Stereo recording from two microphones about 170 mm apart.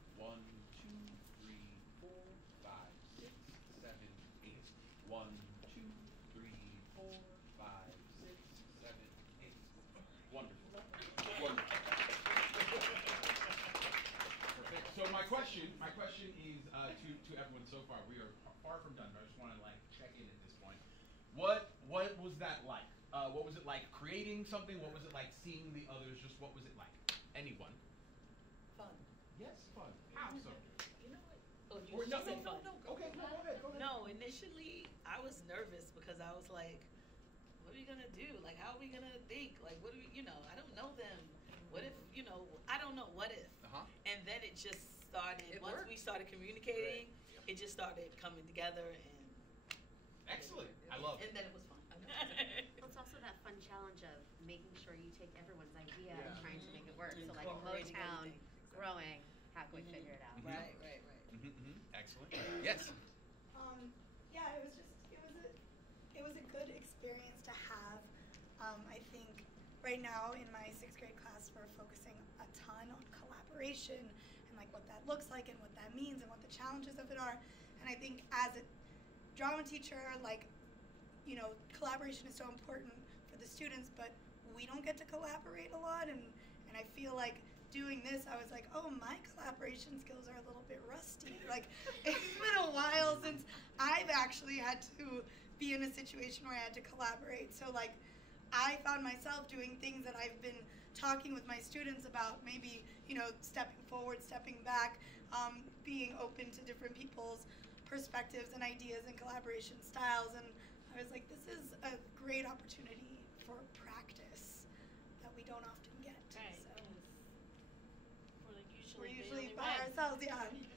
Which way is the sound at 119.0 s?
5° left (ahead or behind).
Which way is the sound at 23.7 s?
5° right (ahead or behind).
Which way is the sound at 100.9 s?
Centre (ahead or behind).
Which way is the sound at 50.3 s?
10° right (ahead or behind).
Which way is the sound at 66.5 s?
30° left (ahead or behind).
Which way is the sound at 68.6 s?
5° left (ahead or behind).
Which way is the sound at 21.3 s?
5° right (ahead or behind).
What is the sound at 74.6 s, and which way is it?
A woman's voice, centre (ahead or behind).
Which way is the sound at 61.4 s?
10° right (ahead or behind).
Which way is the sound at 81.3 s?
Centre (ahead or behind).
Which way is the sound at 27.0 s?
5° right (ahead or behind).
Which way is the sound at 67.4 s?
15° left (ahead or behind).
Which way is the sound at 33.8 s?
Centre (ahead or behind).